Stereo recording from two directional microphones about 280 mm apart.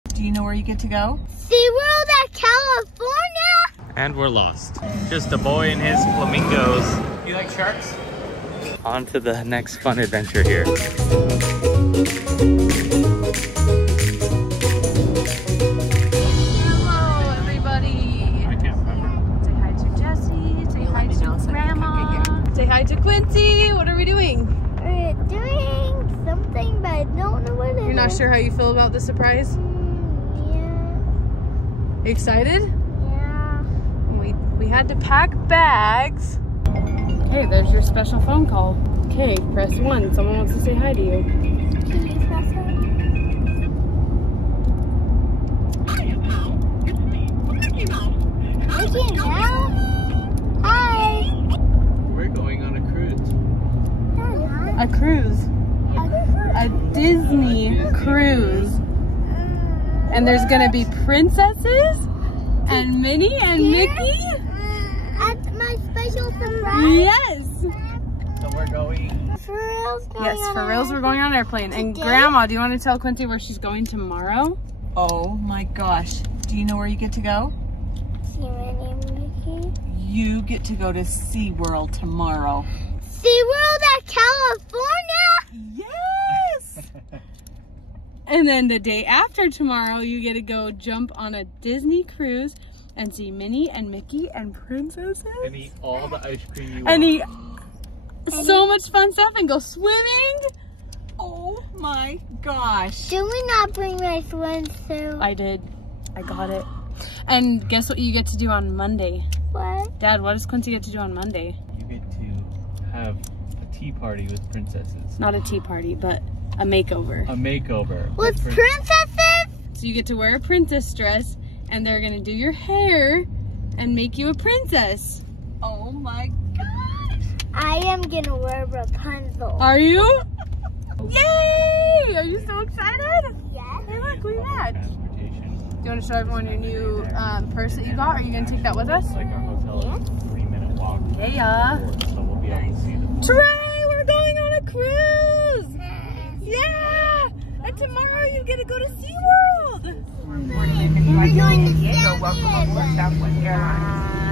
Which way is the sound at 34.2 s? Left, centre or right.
Left.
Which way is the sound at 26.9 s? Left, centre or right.
Centre.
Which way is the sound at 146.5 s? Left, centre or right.
Left.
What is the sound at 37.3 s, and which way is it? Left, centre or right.
Speech, centre.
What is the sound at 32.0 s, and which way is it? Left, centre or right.
Speech, left.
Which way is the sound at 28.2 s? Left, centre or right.
Left.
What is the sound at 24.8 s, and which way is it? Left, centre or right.
Speech, centre.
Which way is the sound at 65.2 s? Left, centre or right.
Centre.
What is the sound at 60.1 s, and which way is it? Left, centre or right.
Speech, centre.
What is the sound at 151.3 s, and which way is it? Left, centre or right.
Speech, centre.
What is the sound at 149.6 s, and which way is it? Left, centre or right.
Vehicle, left.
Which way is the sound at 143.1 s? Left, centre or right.
Centre.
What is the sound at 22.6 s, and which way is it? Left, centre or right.
Speech, left.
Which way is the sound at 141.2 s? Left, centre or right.
Centre.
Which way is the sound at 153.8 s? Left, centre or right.
Centre.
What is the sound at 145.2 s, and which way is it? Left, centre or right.
Vehicle, left.